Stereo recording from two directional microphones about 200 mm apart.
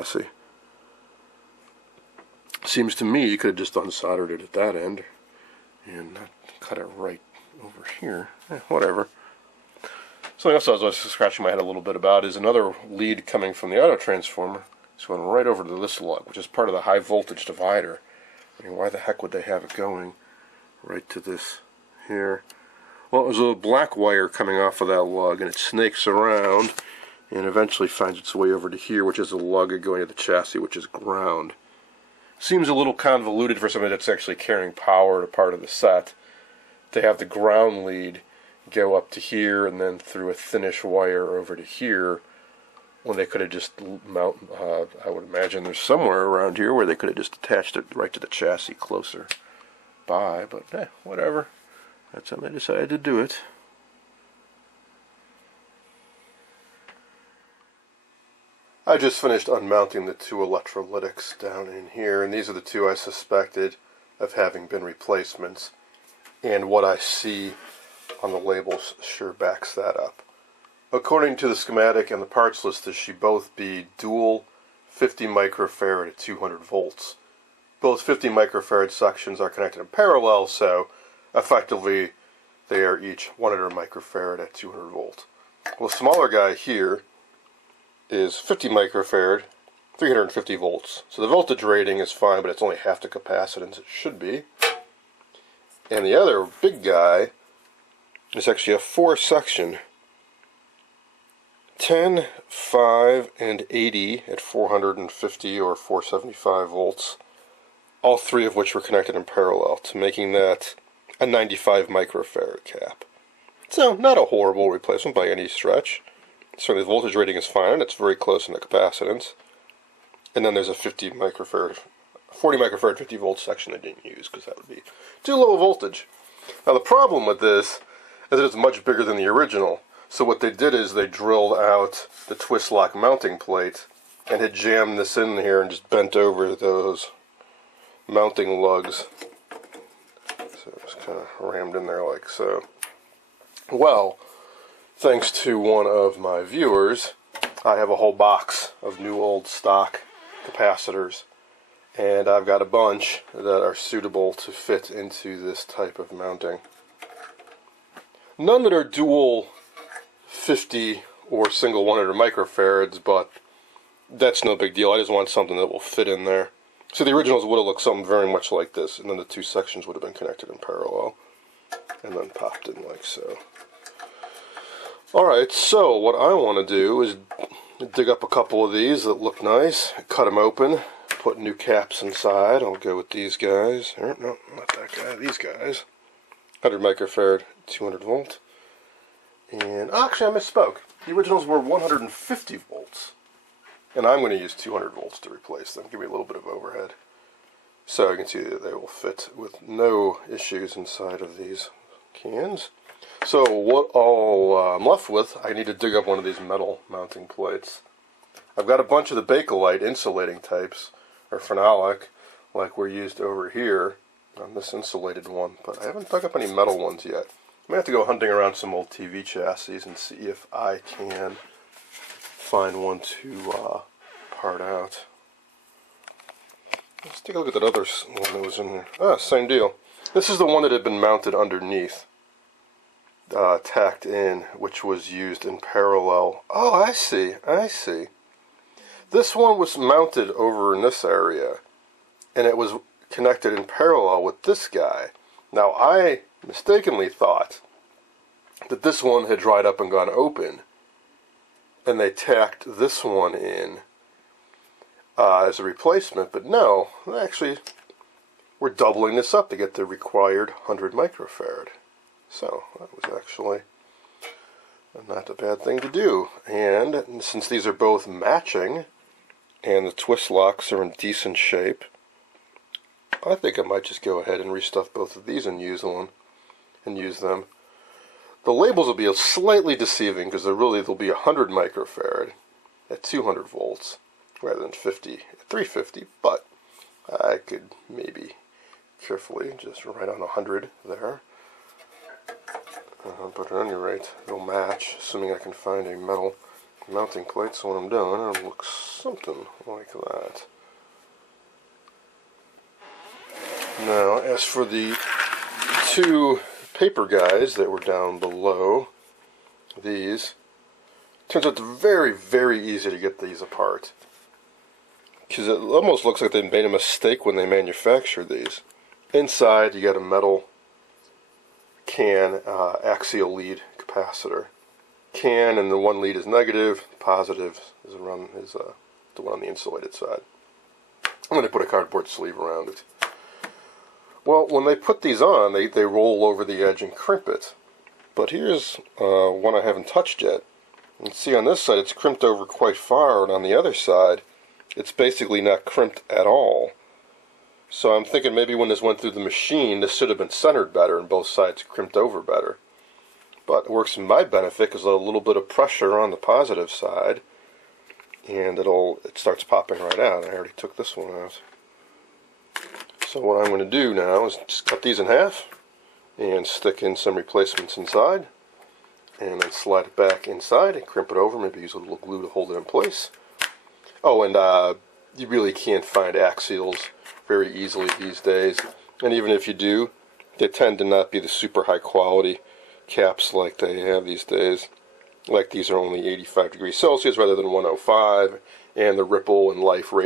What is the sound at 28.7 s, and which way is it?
Speech, 25° right (ahead or behind).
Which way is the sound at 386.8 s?
5° right (ahead or behind).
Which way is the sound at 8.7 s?
25° right (ahead or behind).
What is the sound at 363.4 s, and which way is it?
Speech, 10° right (ahead or behind).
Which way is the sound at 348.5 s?
10° right (ahead or behind).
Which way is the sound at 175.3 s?
5° right (ahead or behind).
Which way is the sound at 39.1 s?
5° right (ahead or behind).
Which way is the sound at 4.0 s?
20° right (ahead or behind).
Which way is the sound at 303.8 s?
10° right (ahead or behind).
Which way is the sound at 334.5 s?
5° right (ahead or behind).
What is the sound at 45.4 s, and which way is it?
Speech, 5° right (ahead or behind).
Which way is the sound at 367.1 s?
5° right (ahead or behind).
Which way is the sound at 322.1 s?
20° right (ahead or behind).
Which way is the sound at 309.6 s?
5° right (ahead or behind).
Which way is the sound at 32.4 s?
5° right (ahead or behind).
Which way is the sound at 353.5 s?
10° right (ahead or behind).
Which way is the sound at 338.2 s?
5° right (ahead or behind).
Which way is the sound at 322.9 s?
5° right (ahead or behind).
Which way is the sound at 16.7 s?
10° right (ahead or behind).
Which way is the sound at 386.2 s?
30° right (ahead or behind).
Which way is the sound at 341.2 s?
25° right (ahead or behind).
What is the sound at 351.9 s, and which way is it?
Speech, 20° right (ahead or behind).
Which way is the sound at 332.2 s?
20° right (ahead or behind).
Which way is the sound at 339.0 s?
30° right (ahead or behind).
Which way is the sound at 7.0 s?
20° right (ahead or behind).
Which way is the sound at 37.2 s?
10° right (ahead or behind).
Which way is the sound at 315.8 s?
5° right (ahead or behind).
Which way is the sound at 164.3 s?
5° right (ahead or behind).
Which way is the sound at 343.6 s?
5° right (ahead or behind).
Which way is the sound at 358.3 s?
25° right (ahead or behind).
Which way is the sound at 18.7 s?
10° right (ahead or behind).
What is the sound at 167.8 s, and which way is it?
Speech, 25° right (ahead or behind).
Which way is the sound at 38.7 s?
15° right (ahead or behind).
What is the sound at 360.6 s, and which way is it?
Speech, 5° right (ahead or behind).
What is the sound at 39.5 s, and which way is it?
Speech, 15° right (ahead or behind).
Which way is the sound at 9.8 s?
5° right (ahead or behind).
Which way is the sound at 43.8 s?
20° right (ahead or behind).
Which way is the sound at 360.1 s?
20° right (ahead or behind).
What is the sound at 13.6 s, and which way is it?
Speech, 20° right (ahead or behind).